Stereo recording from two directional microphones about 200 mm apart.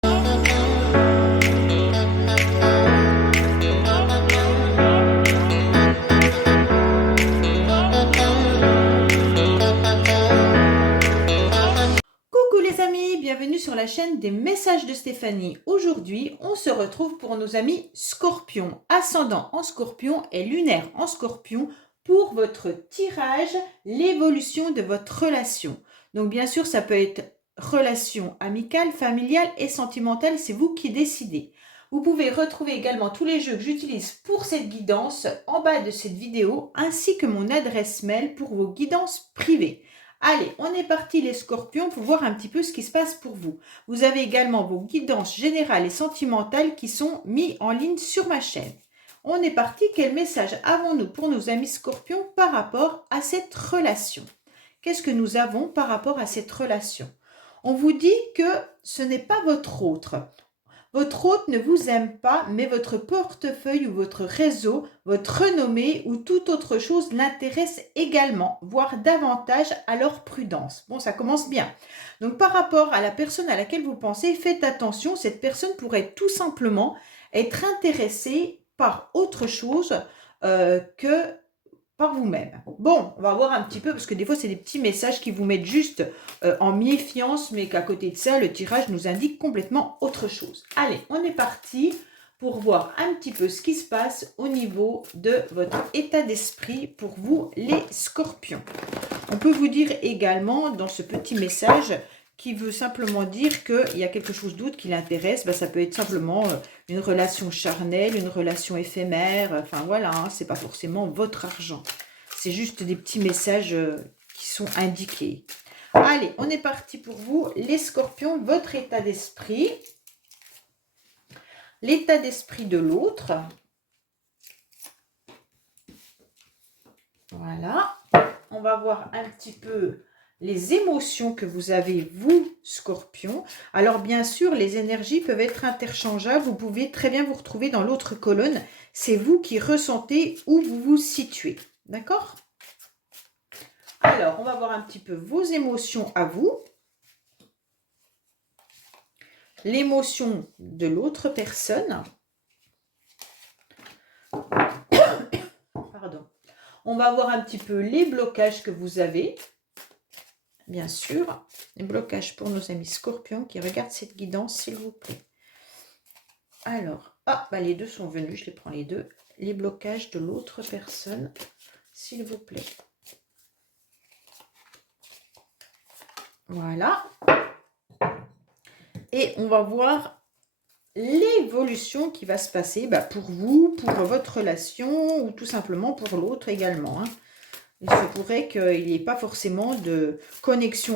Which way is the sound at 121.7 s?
45° right (ahead or behind).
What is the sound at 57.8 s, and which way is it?
Speech, 45° right (ahead or behind).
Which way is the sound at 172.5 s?
50° right (ahead or behind).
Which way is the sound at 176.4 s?
45° right (ahead or behind).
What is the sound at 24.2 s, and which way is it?
Speech, 45° right (ahead or behind).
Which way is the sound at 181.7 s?
45° right (ahead or behind).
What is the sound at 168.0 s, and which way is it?
Speech, 50° right (ahead or behind).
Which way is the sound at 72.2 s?
45° right (ahead or behind).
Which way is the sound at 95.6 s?
40° right (ahead or behind).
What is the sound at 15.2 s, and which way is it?
Speech, 45° right (ahead or behind).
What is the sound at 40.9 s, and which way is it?
Speech, 45° right (ahead or behind).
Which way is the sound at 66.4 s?
45° right (ahead or behind).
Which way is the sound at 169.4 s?
45° right (ahead or behind).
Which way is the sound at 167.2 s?
50° right (ahead or behind).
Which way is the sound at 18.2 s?
40° right (ahead or behind).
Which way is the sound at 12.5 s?
45° right (ahead or behind).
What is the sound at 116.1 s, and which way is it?
Speech, 45° right (ahead or behind).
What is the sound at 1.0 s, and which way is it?
Music, 15° left (ahead or behind).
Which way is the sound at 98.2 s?
45° right (ahead or behind).